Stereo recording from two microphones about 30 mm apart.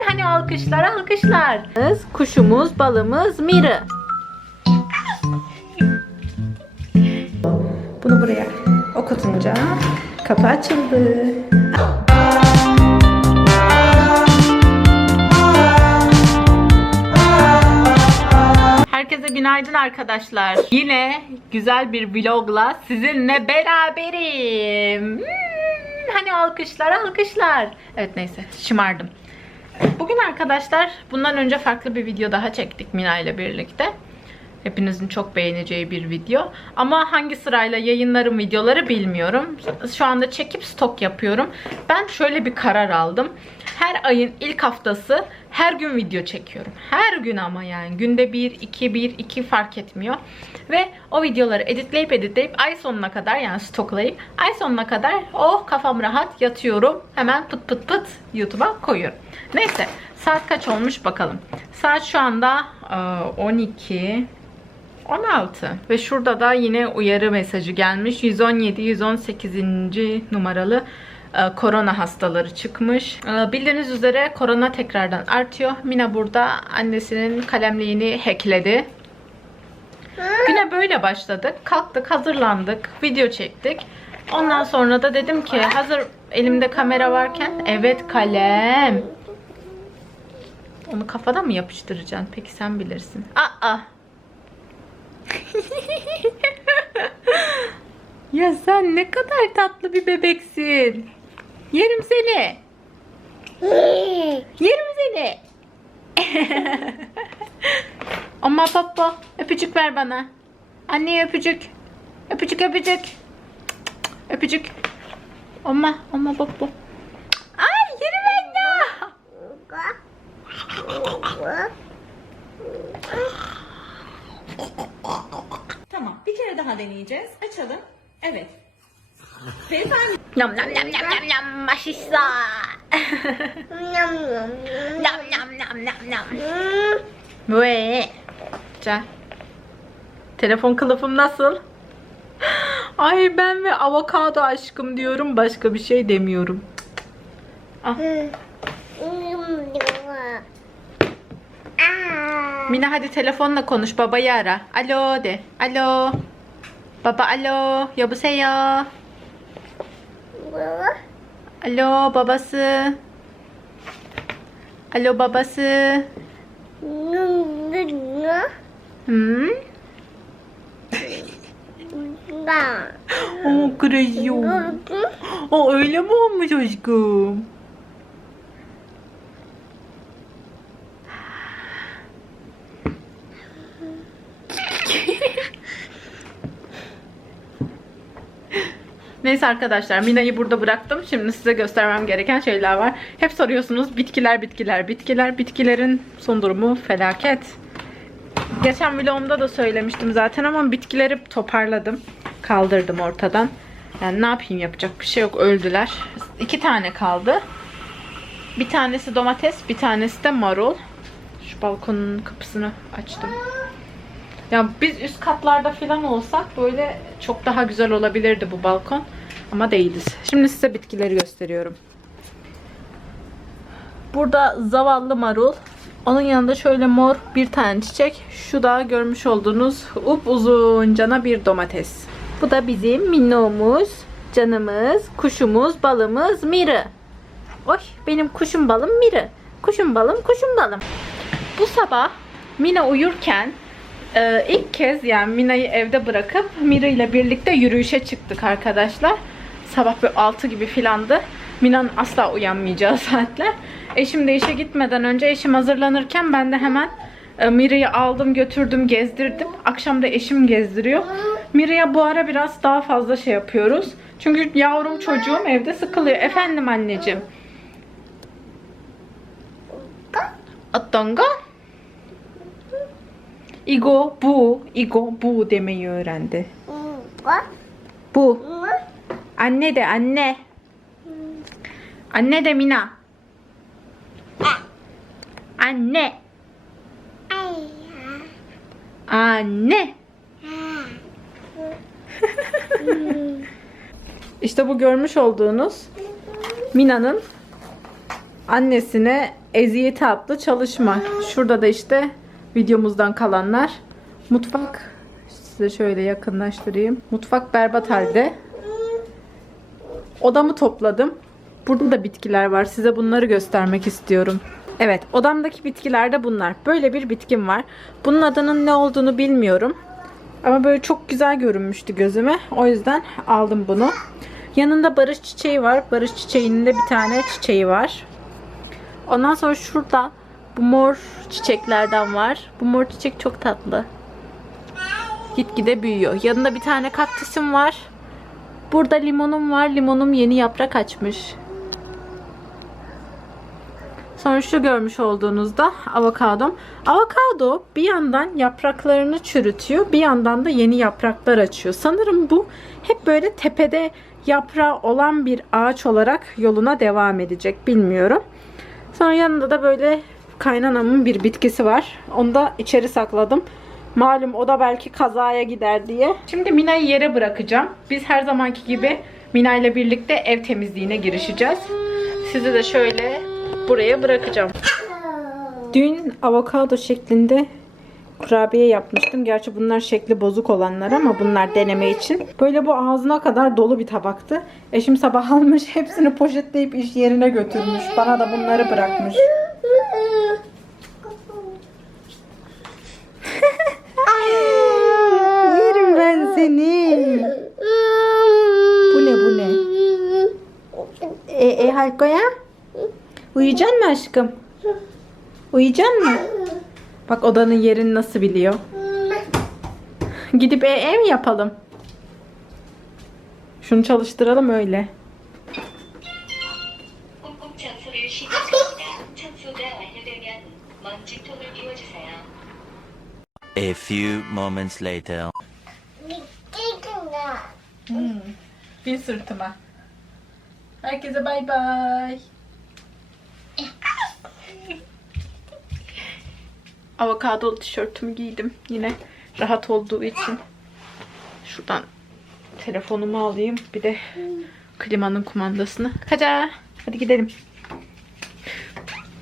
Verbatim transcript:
Hani alkışlar alkışlar. Kuşumuz, balımız Mira. Bunu buraya okutunca kapı açıldı. Herkese günaydın arkadaşlar. Yine güzel bir vlogla sizinle beraberim. Hmm, hani alkışlar alkışlar. Evet neyse şımardım. Bugün arkadaşlar bundan önce farklı bir video daha çektik Mina ile birlikte. Hepinizin çok beğeneceği bir video. Ama hangi sırayla yayınlarım videoları bilmiyorum. Şu anda çekip stok yapıyorum. Ben şöyle bir karar aldım. Her ayın ilk haftası her gün video çekiyorum. Her gün ama yani. Günde bir, iki, bir, iki fark etmiyor. Ve o videoları editleyip editleyip ay sonuna kadar yani stoklayıp ay sonuna kadar oh kafam rahat yatıyorum. Hemen pıt pıt pıt YouTube'a koyuyorum. Neyse saat kaç olmuş bakalım. Saat şu anda on iki... on altı ve şurada da yine uyarı mesajı gelmiş. yüz on yedi yüz on sekizinci numaralı e, korona hastaları çıkmış. E, bildiğiniz üzere korona tekrardan artıyor. Mina burada annesinin kalemliğini hackledi. Güne böyle başladık. Kalktık, hazırlandık, video çektik. Ondan sonra da dedim ki hazır elimde kamera varken evet kalem. Onu kafada mı yapıştıracaksın? Peki sen bilirsin. Aa. Ya sen ne kadar tatlı bir bebeksin. Yerim seni. Yerim seni. Ama baba öpücük ver bana. Anneye öpücük. Öpücük öpücük. Öpücük. Ama ama baba. Ay yerim ben ya. Tamam. Bir kere daha deneyeceğiz. Açalım. Evet. Beyefendi. Nam nam nam nam nam nam maşişsa. Nam nam nam nam nam nam nam. Ve. Güzel. Telefon kılıfım nasıl? Ay ben ve avokado aşkım diyorum. Başka bir şey demiyorum. Ah. Mina hadi telefonla konuş, babayı ara. Alo de. Alo. Baba alo. Yobuseyo. Alo babası. Alo babası. Hmm? Oh kırıyor. O öyle mi olmuş aşkım? Neyse arkadaşlar Mina'yı burada bıraktım. Şimdi size göstermem gereken şeyler var. Hep soruyorsunuz bitkiler bitkiler bitkiler. Bitkilerin son durumu felaket. Geçen vlogumda da söylemiştim zaten ama bitkileri toparladım. Kaldırdım ortadan. Yani ne yapayım, yapacak bir şey yok, öldüler. İki tane kaldı. Bir tanesi domates, bir tanesi de marul. Şu balkonun kapısını açtım. Ya biz üst katlarda falan olsak böyle çok daha güzel olabilirdi bu balkon. Ama değiliz. Şimdi size bitkileri gösteriyorum. Burada zavallı marul. Onun yanında şöyle mor bir tane çiçek. Şu da görmüş olduğunuz upuzun cana bir domates. Bu da bizim minnoğumuz, canımız, kuşumuz, balımız Mira. Oy, benim kuşum balım Mira. Kuşum balım, kuşum balım. Bu sabah Mina uyurken e, ilk kez yani Mina'yı evde bırakıp Mira ile birlikte yürüyüşe çıktık arkadaşlar. Sabah böyle altı gibi filandı. Mina'nın asla uyanmayacağı saatler. Eşim de işe gitmeden önce eşim hazırlanırken ben de hemen e, Mira'yı aldım, götürdüm, gezdirdim. Akşam da eşim gezdiriyor. Mira'ya bu ara biraz daha fazla şey yapıyoruz. Çünkü yavrum çocuğum evde sıkılıyor. Efendim anneciğim. Atonga. İgo bu. İgo bu demeyi öğrendi. Bu. Anne de anne. Anne de Mina. Anne. Anne. İşte bu görmüş olduğunuz Mina'nın annesine eziyeti adlı çalışma. Şurada da işte videomuzdan kalanlar. Mutfak, size şöyle yakınlaştırayım. Mutfak berbat halde. Odamı topladım. Burada da bitkiler var. Size bunları göstermek istiyorum. Evet, odamdaki bitkiler de bunlar. Böyle bir bitkim var. Bunun adının ne olduğunu bilmiyorum. Ama böyle çok güzel görünmüştü gözüme. O yüzden aldım bunu. Yanında barış çiçeği var. Barış çiçeğinin de bir tane çiçeği var. Ondan sonra şurada bu mor çiçeklerden var. Bu mor çiçek çok tatlı. Gitgide büyüyor. Yanında bir tane kaktüsüm var. Burada limonum var. Limonum yeni yaprak açmış. Sonra şu görmüş olduğunuzda avokadom. Avokado bir yandan yapraklarını çürütüyor. Bir yandan da yeni yapraklar açıyor. Sanırım bu hep böyle tepede yaprağı olan bir ağaç olarak yoluna devam edecek. Bilmiyorum. Sonra yanında da böyle kaynanamın bir bitkisi var. Onu da içeri sakladım. Malum o da belki kazaya gider diye. Şimdi Mina'yı yere bırakacağım. Biz her zamanki gibi Mina ile birlikte ev temizliğine girişeceğiz. Sizi de şöyle buraya bırakacağım. Dün avokado şeklinde kurabiye yapmıştım. Gerçi bunlar şekli bozuk olanlar ama bunlar deneme için. Böyle bu ağzına kadar dolu bir tabaktı. Eşim sabah almış, hepsini poşetleyip iş yerine götürmüş. Bana da bunları bırakmış. Yerim ben seni. Bu ne bu ne? E, e Halkoya? Uyuyacaksın mı aşkım? Uyuyacaksın mı? Bak odanın yerini nasıl biliyor. Gidip ev mi yapalım? Şunu çalıştıralım öyle. A few moments later. Hmm. Bir sırtıma. Herkese bay bay. Avokadolu tişörtümü giydim. Yine rahat olduğu için. Şuradan telefonumu alayım. Bir de klimanın kumandasını. Kaca. Hadi gidelim.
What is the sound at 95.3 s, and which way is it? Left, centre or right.
Laughter, right.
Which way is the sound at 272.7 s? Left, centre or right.
Right.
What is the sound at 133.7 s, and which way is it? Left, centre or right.
Speech, centre.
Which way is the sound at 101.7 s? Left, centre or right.
Right.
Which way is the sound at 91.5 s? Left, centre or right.
Right.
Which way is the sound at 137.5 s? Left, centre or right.
Right.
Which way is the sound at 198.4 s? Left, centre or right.
Right.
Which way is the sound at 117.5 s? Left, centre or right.
Right.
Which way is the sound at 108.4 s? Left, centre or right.
Right.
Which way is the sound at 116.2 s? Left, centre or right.
Centre.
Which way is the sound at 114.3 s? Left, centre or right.
Right.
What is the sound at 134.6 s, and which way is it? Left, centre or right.
Speech, centre.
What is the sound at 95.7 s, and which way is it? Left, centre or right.
Laughter, right.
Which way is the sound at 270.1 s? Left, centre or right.
Right.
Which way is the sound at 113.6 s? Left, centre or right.
Right.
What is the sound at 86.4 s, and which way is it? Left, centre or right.
A woman's voice, centre.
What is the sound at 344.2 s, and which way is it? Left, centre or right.
A woman's voice, centre.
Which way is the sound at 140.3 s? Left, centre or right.
Centre.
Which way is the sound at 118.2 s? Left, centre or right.
Right.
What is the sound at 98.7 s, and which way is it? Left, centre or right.
A woman's voice, right.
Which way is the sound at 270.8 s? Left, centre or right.
Centre.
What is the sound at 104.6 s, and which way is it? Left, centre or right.
A woman's voice, right.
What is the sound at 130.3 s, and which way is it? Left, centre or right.
A woman's voice, right.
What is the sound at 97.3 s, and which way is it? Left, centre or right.
Gasp, right.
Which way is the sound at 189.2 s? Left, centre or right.
Centre.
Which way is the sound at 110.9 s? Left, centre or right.
Right.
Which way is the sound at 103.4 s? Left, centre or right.
Centre.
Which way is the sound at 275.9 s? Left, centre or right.
Left.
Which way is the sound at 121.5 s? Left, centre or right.
Centre.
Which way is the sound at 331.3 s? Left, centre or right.
Centre.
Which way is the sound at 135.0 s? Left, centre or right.
Centre.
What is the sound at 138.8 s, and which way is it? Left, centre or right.
Speech, centre.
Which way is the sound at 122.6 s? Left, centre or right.
Centre.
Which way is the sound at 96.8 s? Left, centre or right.
Right.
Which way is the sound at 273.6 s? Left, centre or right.
Centre.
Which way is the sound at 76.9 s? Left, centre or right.
Centre.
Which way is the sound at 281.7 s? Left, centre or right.
Centre.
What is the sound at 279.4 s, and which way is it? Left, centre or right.
A woman's voice, left.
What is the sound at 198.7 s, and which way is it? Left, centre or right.
A woman's voice, centre.